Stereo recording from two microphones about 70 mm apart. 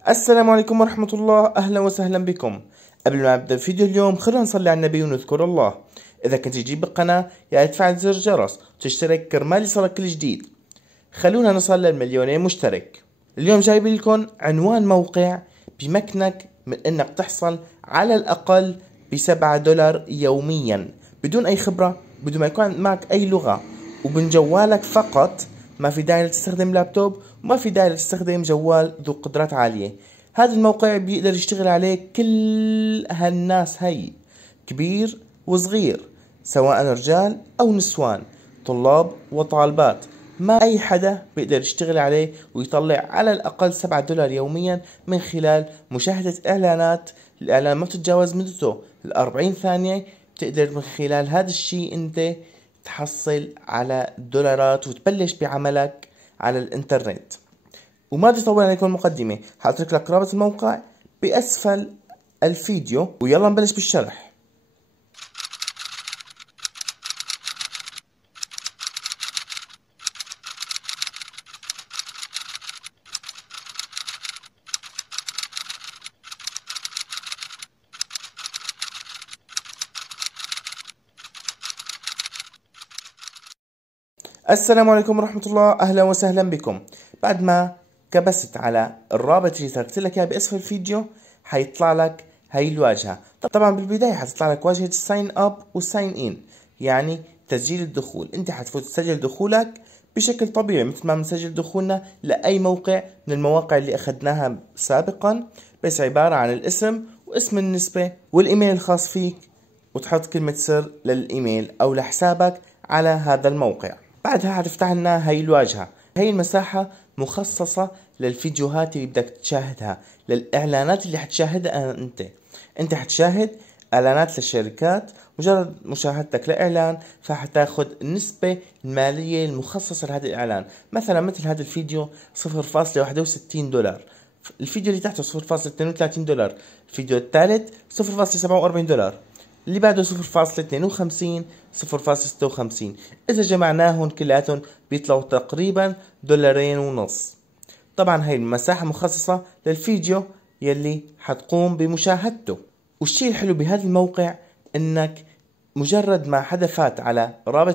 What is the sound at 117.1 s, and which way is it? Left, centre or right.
Speech, centre.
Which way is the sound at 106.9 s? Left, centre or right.
Right.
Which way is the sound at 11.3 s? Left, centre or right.
Centre.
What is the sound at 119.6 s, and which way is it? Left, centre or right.
Speech, right.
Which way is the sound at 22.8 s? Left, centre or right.
Right.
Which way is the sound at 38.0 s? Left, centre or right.
Right.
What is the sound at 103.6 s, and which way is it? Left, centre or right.
Speech, right.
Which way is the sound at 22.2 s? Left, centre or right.
Right.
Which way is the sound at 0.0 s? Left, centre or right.
Right.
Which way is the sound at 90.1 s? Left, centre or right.
Right.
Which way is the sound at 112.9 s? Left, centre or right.
Right.